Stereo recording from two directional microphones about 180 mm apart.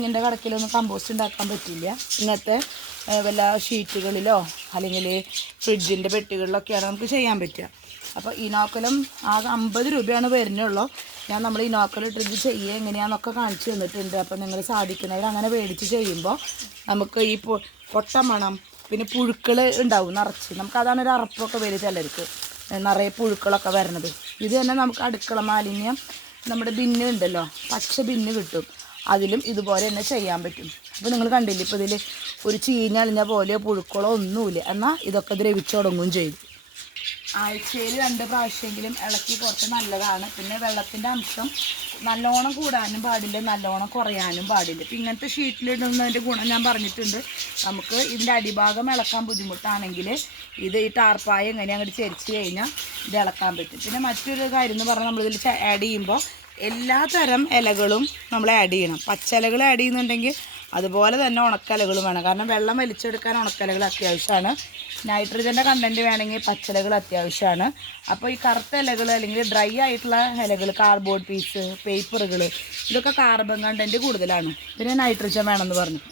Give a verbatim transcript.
ഇതിൻ്റെ കടക്കിലൊന്നും കമ്പോസ്റ്റ് ഉണ്ടാക്കാൻ പറ്റില്ല. ഇങ്ങനത്തെ വല്ല ഷീറ്റുകളിലോ അല്ലെങ്കിൽ ഫ്രിഡ്ജിൻ്റെ പെട്ടികളിലൊക്കെയാണ് നമുക്ക് ചെയ്യാൻ പറ്റുക. അപ്പോൾ ഇനോക്കുലം ആകെ അമ്പത് രൂപയാണ് വരുന്നുള്ളൂ. ഞാൻ നമ്മൾ ഇനോക്കുലം ഇട്ടിട്ട് ചെയ്യുക എങ്ങനെയാണെന്നൊക്കെ കാണിച്ചു തന്നിട്ടുണ്ട്. അപ്പോൾ നിങ്ങൾ സാധിക്കുന്നവർ അങ്ങനെ മേടിച്ച് ചെയ്യുമ്പോൾ നമുക്ക് ഈ പൊട്ട മണം പിന്നെ പുഴുക്കൾ ഉണ്ടാവും നിറച്ച്. നമുക്കതാണ് ഒരു അറപ്പൊക്കെ വരും ചിലർക്ക്, നിറയെ പുഴുക്കളൊക്കെ വരണത്. ഇത് തന്നെ നമുക്ക് അടുക്കള മാലിന്യം നമ്മുടെ ബിന്ന് ഉണ്ടല്ലോ, പച്ച ബിന്ന് കിട്ടും, അതിലും ഇതുപോലെ തന്നെ ചെയ്യാൻ പറ്റും. അപ്പോൾ നിങ്ങൾ കണ്ടില്ലേ, ഇപ്പോൾ ഇതിൽ ഒരു ചീഞ്ഞളിഞ്ഞ പോലെയോ പുഴുക്കളോ ഒന്നുമില്ല. എന്നാൽ ഇതൊക്കെ ദ്രവിച്ചു തുടങ്ങുകയും ചെയ്തു. ആഴ്ചയിൽ രണ്ട് പ്രാവശ്യമെങ്കിലും ഇളക്കി കുറച്ച് നല്ലതാണ്. പിന്നെ വെള്ളത്തിൻ്റെ അംശം നല്ലോണം കൂടാനും പാടില്ല, നല്ലോണം കുറയാനും പാടില്ല. ഇപ്പം ഇങ്ങനത്തെ ഷീറ്റിലിടുന്നതിൻ്റെ ഗുണം ഞാൻ പറഞ്ഞിട്ടുണ്ട്. നമുക്ക് ഇതിൻ്റെ അടിഭാഗം ഇളക്കാൻ ബുദ്ധിമുട്ടാണെങ്കിൽ ഇത് ഈ ടാർപ്പായ എങ്ങനെ അങ്ങോട്ട് ചെരിച്ച് കഴിഞ്ഞാൽ ഇത് ഇളക്കാൻ പറ്റും. പിന്നെ മറ്റൊരു കാര്യം എന്ന് പറഞ്ഞാൽ നമ്മളിതിൽ ആഡ് ചെയ്യുമ്പോൾ എല്ലാ തരം ഇലകളും നമ്മൾ ആഡ് ചെയ്യണം. പച്ചിലകൾ ആഡ് ചെയ്യുന്നുണ്ടെങ്കിൽ അതുപോലെ തന്നെ ഉണക്കലകളും വേണം. കാരണം വെള്ളം വലിച്ചെടുക്കാൻ ഉണക്കലകൾ അത്യാവശ്യമാണ്. നൈട്രജൻ്റെ കണ്ടൻറ്റ് വേണമെങ്കിൽ പച്ചിലകൾ അത്യാവശ്യമാണ്. അപ്പോൾ ഈ കറുത്ത ഇലകൾ അല്ലെങ്കിൽ ഡ്രൈ ആയിട്ടുള്ള ഇലകൾ, കാർഡ്ബോർഡ് പീസ്, പേപ്പറുകൾ, ഇതൊക്കെ കാർബൺ കണ്ടൻറ്റ് കൂടുതലാണ്. പിന്നെ നൈട്രജൻ വേണമെന്ന് പറഞ്ഞു.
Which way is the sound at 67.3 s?
60° left (ahead or behind).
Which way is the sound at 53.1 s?
45° left (ahead or behind).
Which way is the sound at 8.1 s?
30° right (ahead or behind).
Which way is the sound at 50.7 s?
50° left (ahead or behind).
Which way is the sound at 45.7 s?
55° left (ahead or behind).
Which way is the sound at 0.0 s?
25° right (ahead or behind).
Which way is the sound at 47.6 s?
60° left (ahead or behind).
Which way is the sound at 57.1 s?
50° left (ahead or behind).